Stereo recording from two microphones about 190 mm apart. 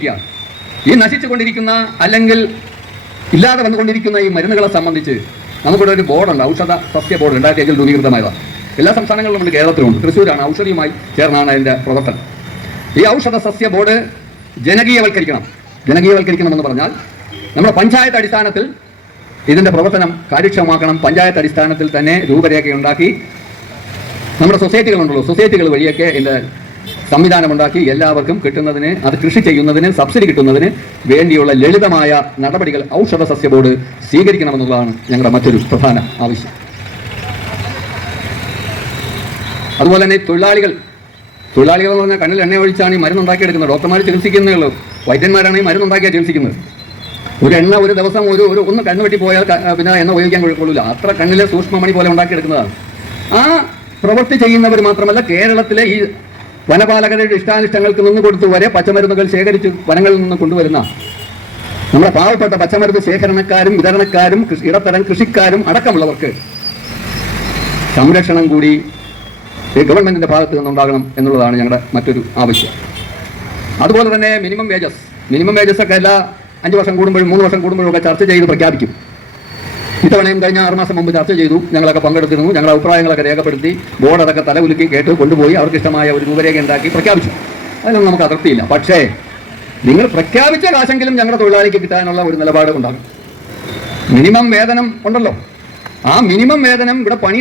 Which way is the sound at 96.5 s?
40° left (ahead or behind).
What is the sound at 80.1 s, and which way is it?
A man's voice, 40° left (ahead or behind).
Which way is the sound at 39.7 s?
35° left (ahead or behind).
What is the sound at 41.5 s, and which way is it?
A man's voice, 35° left (ahead or behind).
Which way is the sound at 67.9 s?
40° left (ahead or behind).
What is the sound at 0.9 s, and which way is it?
A man's voice, 40° left (ahead or behind).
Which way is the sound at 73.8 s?
35° left (ahead or behind).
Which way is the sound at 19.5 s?
40° left (ahead or behind).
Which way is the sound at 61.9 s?
40° left (ahead or behind).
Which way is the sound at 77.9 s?
40° left (ahead or behind).